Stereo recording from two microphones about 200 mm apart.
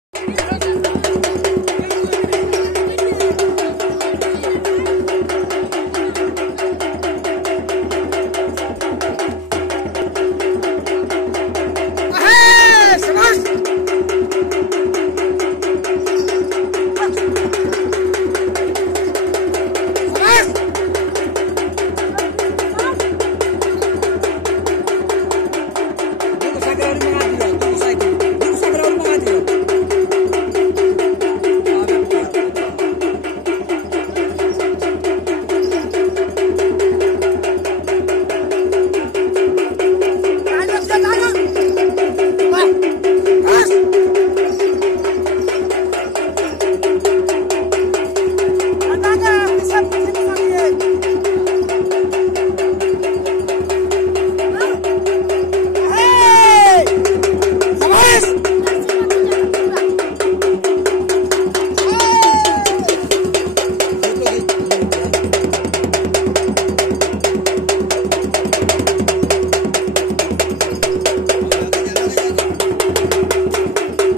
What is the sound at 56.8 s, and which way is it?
Music, 15° right (ahead or behind).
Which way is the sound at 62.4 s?
40° right (ahead or behind).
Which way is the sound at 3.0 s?
30° right (ahead or behind).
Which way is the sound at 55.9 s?
35° left (ahead or behind).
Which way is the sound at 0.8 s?
40° right (ahead or behind).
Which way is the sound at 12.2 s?
55° left (ahead or behind).